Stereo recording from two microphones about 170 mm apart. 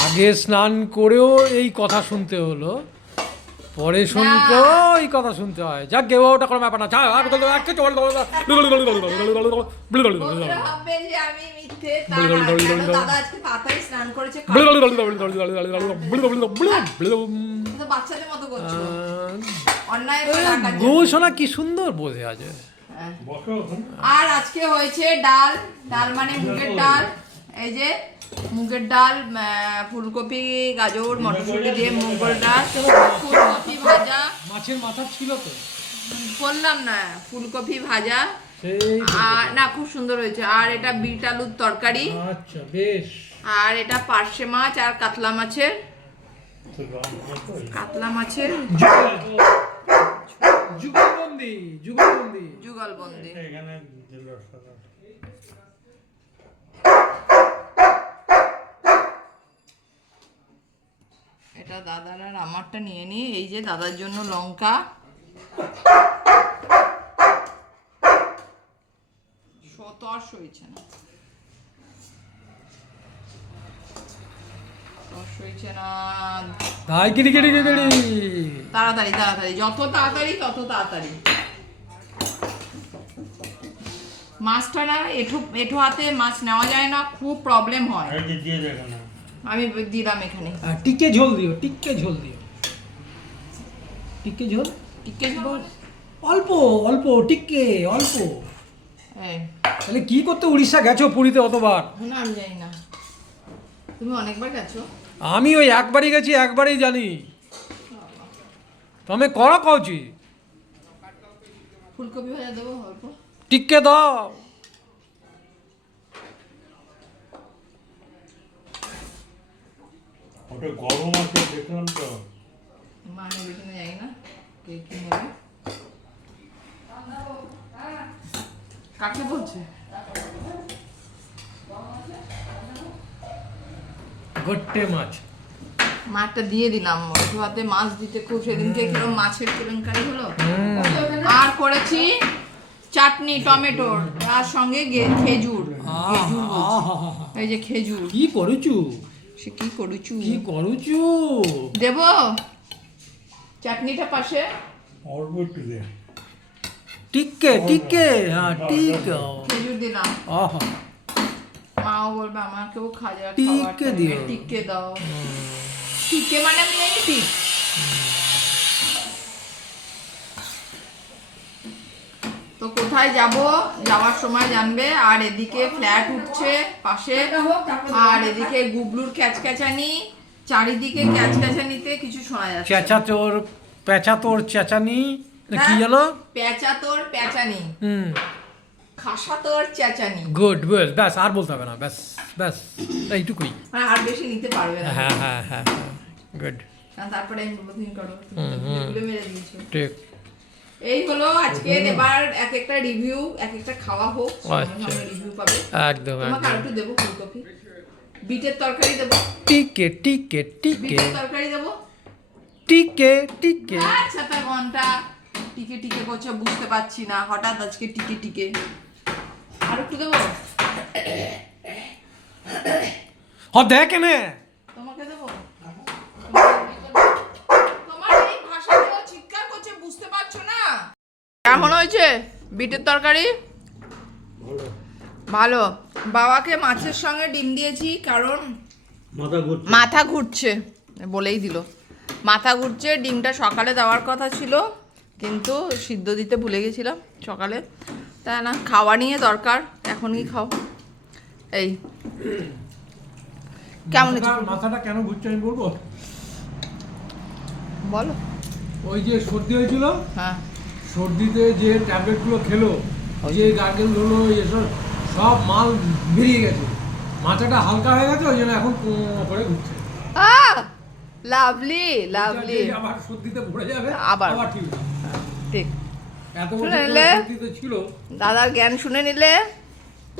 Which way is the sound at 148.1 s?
25° left (ahead or behind).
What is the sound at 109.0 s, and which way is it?
A man's voice, 5° left (ahead or behind).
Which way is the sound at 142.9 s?
35° right (ahead or behind).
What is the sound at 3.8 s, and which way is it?
A man's voice, 15° left (ahead or behind).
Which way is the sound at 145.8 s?
15° left (ahead or behind).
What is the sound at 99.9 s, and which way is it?
Speech, 30° left (ahead or behind).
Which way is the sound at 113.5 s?
5° right (ahead or behind).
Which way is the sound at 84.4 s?
40° right (ahead or behind).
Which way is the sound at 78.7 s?
20° right (ahead or behind).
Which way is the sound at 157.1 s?
5° left (ahead or behind).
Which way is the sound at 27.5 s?
20° right (ahead or behind).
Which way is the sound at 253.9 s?
Centre (ahead or behind).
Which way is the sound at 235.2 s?
5° left (ahead or behind).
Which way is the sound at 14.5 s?
10° left (ahead or behind).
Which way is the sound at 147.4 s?
50° right (ahead or behind).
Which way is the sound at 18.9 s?
10° left (ahead or behind).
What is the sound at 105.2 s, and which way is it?
A man's voice, 5° left (ahead or behind).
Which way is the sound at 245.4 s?
5° right (ahead or behind).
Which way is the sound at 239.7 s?
Centre (ahead or behind).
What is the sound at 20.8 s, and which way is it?
A man's voice, 10° left (ahead or behind).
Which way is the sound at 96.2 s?
30° left (ahead or behind).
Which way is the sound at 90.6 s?
20° left (ahead or behind).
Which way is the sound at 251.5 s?
Centre (ahead or behind).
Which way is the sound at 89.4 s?
45° right (ahead or behind).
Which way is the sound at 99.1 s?
35° right (ahead or behind).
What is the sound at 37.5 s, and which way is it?
A woman's voice, 5° right (ahead or behind).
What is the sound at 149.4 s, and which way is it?
Speech, 55° right (ahead or behind).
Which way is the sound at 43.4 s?
Centre (ahead or behind).